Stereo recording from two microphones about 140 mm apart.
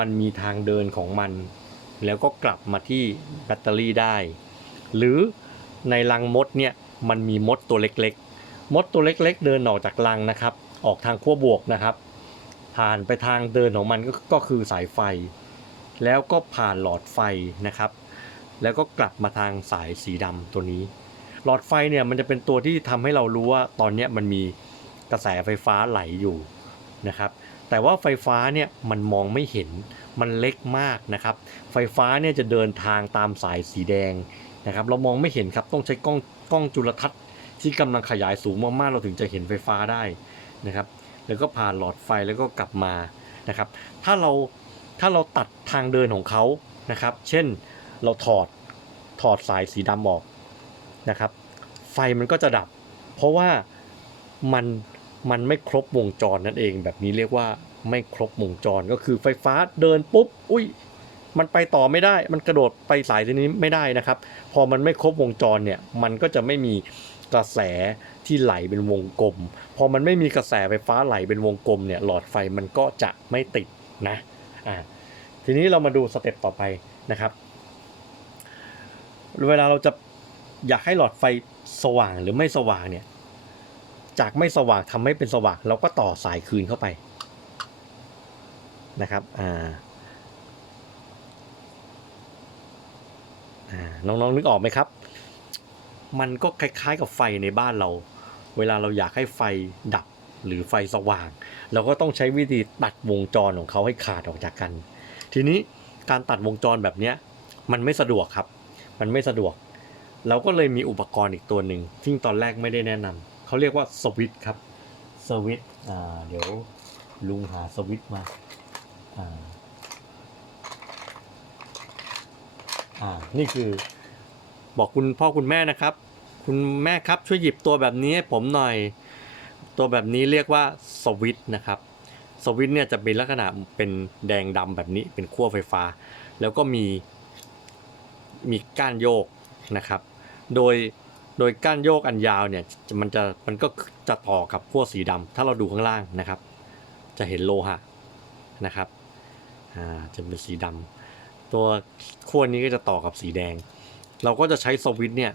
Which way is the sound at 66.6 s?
80° right.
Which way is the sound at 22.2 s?
90° right.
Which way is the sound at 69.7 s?
90° right.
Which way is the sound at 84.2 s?
90° right.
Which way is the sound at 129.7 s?
85° right.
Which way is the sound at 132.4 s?
90° right.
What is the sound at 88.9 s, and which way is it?
Speech, 90° right.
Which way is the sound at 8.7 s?
70° right (ahead or behind).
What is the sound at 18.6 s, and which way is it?
Speech, 90° right.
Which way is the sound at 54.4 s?
70° right (ahead or behind).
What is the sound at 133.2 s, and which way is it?
Speech, 80° right.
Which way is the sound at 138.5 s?
75° right (ahead or behind).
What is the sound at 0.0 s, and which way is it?
Speech, 90° right.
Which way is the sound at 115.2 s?
65° right (ahead or behind).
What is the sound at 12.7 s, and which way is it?
Speech, 90° right.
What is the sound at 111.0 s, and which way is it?
Speech, 90° right.